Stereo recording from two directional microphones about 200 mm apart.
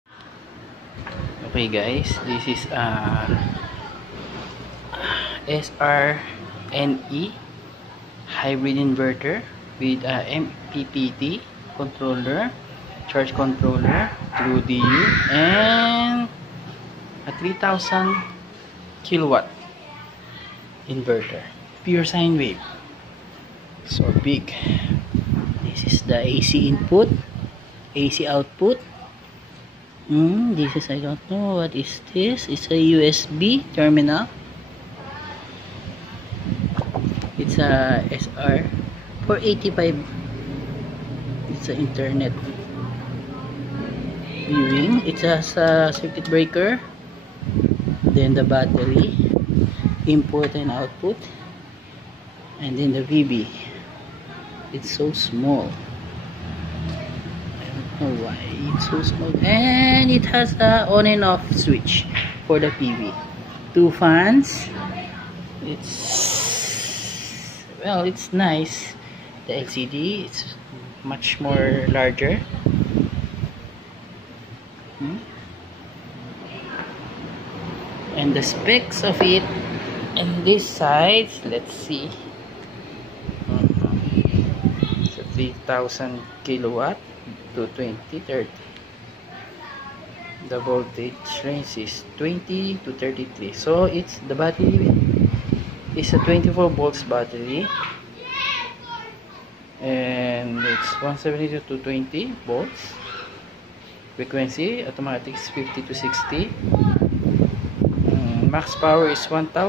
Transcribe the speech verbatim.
Okay guys, this is uh, S R N E hybrid inverter with uh, M P P T controller, charge controller, through D U, and a three thousand kilowatt inverter, pure sine wave. So big. This is the A C input, A C output. Hmm, this is, I don't know what is this. It's a U S B terminal. It's a S R four eighty-five. It's an internet viewing. It has a circuit breaker, then the battery, input and output, and then the V B. It's so small. I don't know why it's so small. And it has a on and off switch for the P V. Two fans. It's, well, it's nice. The L C D, it's much more larger. Hmm? And the specs of it, and this side, let's see. It's a three thousand kilowatt to twenty thirty. The voltage range is twenty to thirty-three. So it's the battery is a twenty-four volts battery, and it's one seventy to two twenty volts. Frequency automatic is fifty to sixty. Um, max power is one thousand.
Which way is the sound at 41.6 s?
5° right (ahead or behind).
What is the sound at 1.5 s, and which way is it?
Speech, 5° right (ahead or behind).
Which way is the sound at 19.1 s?
Centre (ahead or behind).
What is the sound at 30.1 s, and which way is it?
Speech, 10° right (ahead or behind).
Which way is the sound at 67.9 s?
5° right (ahead or behind).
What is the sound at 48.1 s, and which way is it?
Speech, 10° right (ahead or behind).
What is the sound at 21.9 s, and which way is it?
Speech, 5° left (ahead or behind).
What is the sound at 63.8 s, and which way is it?
Speech, 15° right (ahead or behind).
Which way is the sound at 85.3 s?
5° right (ahead or behind).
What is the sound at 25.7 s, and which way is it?
Speech, 10° right (ahead or behind).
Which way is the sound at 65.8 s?
25° right (ahead or behind).